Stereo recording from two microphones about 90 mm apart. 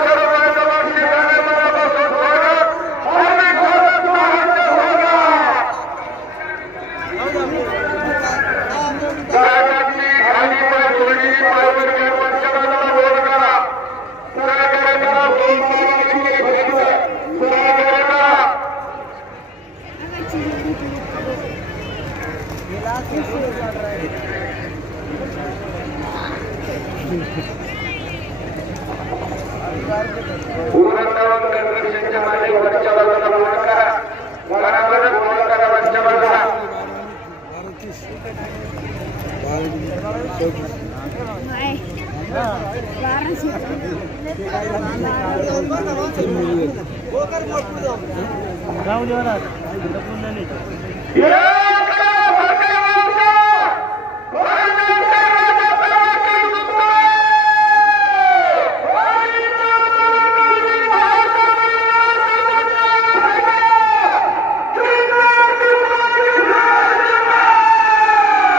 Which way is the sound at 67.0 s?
15° left (ahead or behind).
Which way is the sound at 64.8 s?
25° right (ahead or behind).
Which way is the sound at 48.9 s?
5° right (ahead or behind).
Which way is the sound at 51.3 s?
60° right (ahead or behind).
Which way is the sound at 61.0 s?
60° right (ahead or behind).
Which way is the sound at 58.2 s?
65° right (ahead or behind).